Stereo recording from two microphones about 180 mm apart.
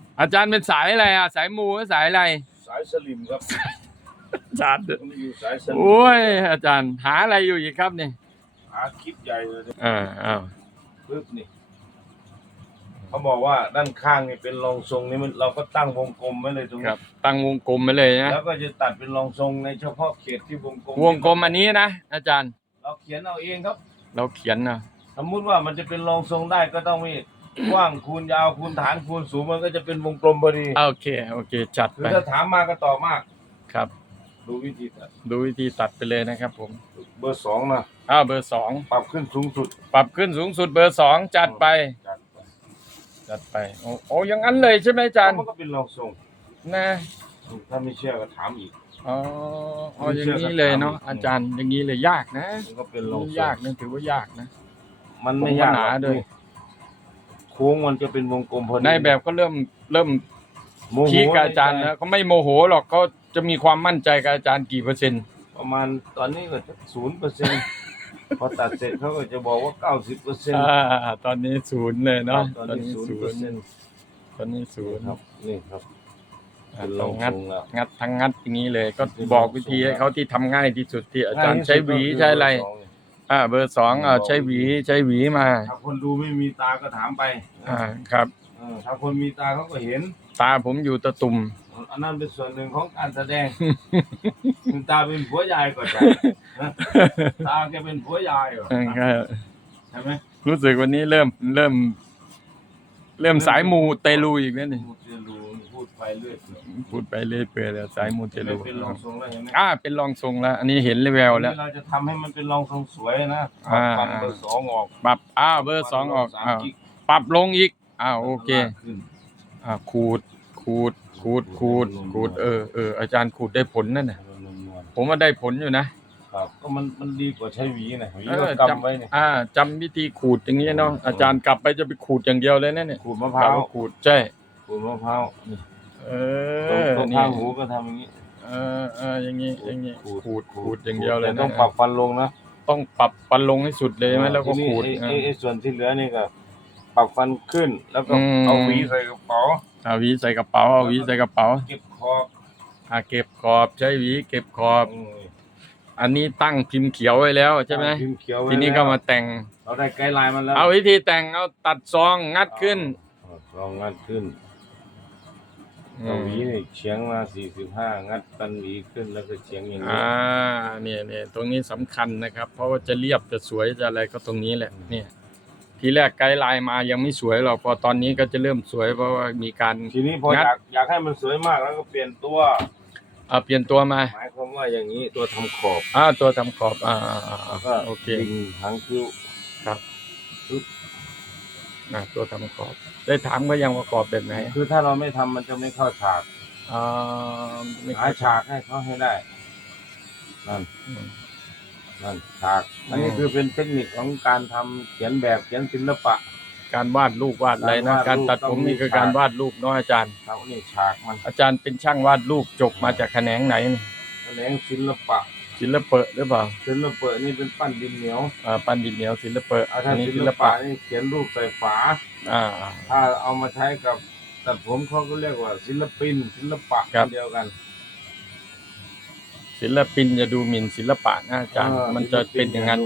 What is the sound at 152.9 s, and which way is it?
Speech, 10° right (ahead or behind).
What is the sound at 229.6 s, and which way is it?
A man's voice, 5° left (ahead or behind).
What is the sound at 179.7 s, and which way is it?
Speech, 10° left (ahead or behind).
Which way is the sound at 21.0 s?
10° right (ahead or behind).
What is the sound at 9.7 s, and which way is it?
Speech, centre (ahead or behind).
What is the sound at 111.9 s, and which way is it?
A man's voice, 20° left (ahead or behind).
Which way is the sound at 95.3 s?
20° left (ahead or behind).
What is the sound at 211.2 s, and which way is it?
Speech, 5° left (ahead or behind).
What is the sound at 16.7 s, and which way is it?
Speech, 10° right (ahead or behind).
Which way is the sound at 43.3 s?
5° right (ahead or behind).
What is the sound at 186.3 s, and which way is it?
Speech, 5° left (ahead or behind).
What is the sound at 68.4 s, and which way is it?
A man's voice, 15° left (ahead or behind).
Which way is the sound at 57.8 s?
15° left (ahead or behind).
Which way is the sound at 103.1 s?
Centre (ahead or behind).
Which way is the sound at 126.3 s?
20° left (ahead or behind).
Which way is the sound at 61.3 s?
5° left (ahead or behind).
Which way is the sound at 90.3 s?
Centre (ahead or behind).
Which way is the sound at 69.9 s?
15° left (ahead or behind).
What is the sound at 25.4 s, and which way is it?
Speech, 15° left (ahead or behind).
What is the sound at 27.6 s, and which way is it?
Speech, centre (ahead or behind).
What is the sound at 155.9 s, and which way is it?
Speech, 10° right (ahead or behind).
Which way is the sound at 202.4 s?
10° left (ahead or behind).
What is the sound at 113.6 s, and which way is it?
Speech, centre (ahead or behind).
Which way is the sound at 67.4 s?
5° left (ahead or behind).